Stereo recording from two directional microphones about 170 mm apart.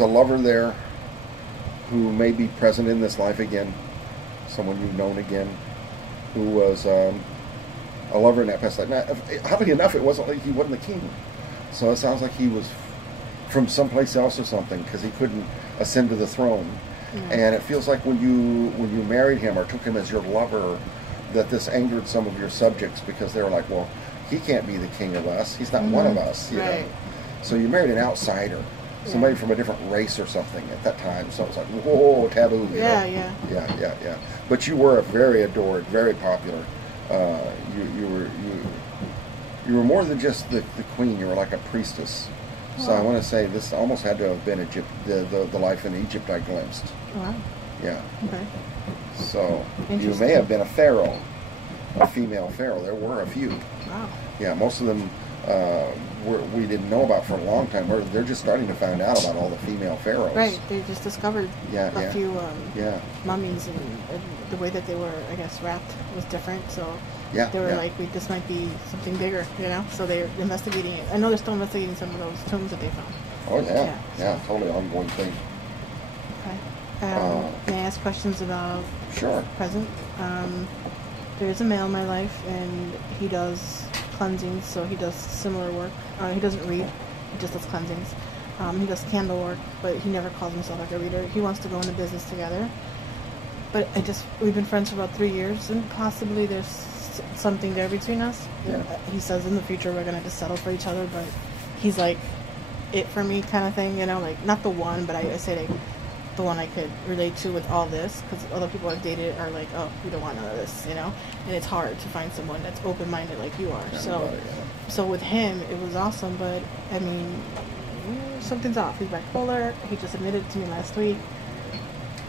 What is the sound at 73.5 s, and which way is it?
Speech, 50° right (ahead or behind).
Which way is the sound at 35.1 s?
60° right (ahead or behind).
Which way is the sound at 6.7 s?
55° right (ahead or behind).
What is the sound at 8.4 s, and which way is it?
Speech, 55° right (ahead or behind).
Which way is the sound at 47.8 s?
55° right (ahead or behind).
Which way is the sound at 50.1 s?
50° right (ahead or behind).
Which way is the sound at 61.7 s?
55° right (ahead or behind).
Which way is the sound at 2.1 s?
55° right (ahead or behind).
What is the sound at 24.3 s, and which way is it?
Speech, 55° right (ahead or behind).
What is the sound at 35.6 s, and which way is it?
Speech, 40° right (ahead or behind).